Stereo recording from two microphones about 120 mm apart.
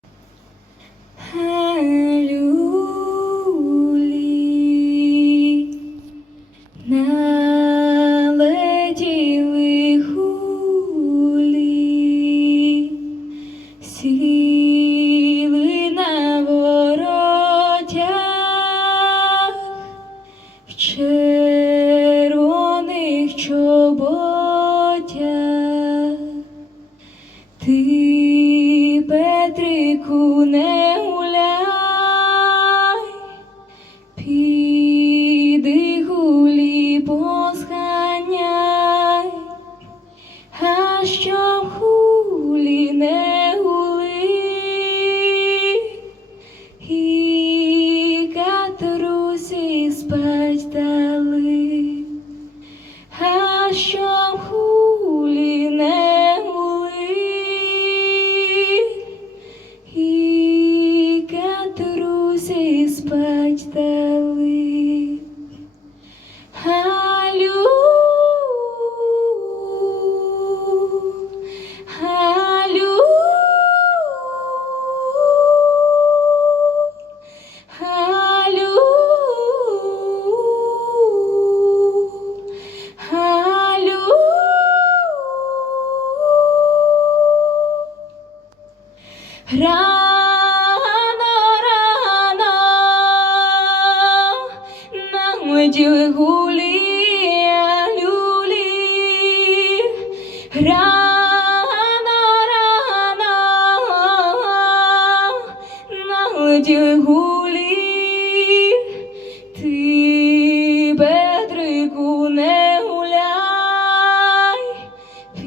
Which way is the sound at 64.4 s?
20° right (ahead or behind).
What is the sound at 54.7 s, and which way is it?
Humming, 20° right (ahead or behind).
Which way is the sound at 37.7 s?
15° right (ahead or behind).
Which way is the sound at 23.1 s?
20° right (ahead or behind).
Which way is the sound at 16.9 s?
10° right (ahead or behind).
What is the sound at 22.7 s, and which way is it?
Music, 15° right (ahead or behind).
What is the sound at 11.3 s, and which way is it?
Mantra, 10° right (ahead or behind).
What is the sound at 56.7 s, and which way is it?
Female singing, 20° right (ahead or behind).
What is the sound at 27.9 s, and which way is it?
Music, 20° right (ahead or behind).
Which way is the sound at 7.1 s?
10° right (ahead or behind).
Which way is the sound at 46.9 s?
25° right (ahead or behind).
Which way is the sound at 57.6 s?
30° left (ahead or behind).